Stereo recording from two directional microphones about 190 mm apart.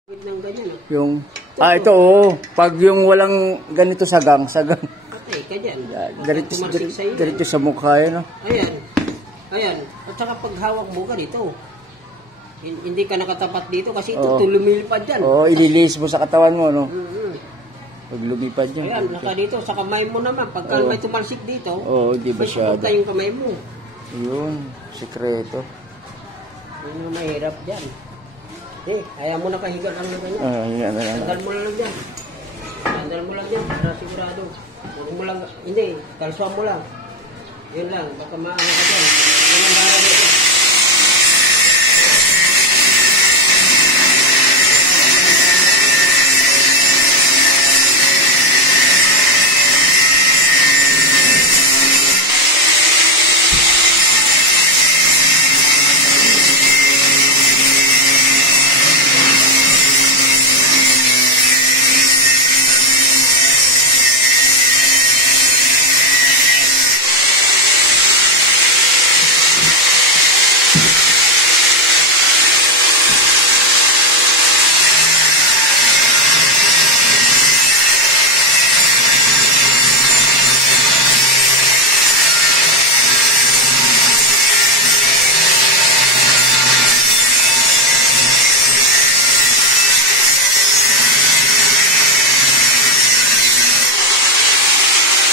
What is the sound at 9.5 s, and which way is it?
A man's voice, 55° right (ahead or behind).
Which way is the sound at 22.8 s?
45° right (ahead or behind).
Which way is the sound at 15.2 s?
20° right (ahead or behind).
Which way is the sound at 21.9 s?
35° right (ahead or behind).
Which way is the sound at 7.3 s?
15° right (ahead or behind).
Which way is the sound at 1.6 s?
10° right (ahead or behind).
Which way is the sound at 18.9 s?
40° right (ahead or behind).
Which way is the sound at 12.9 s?
50° right (ahead or behind).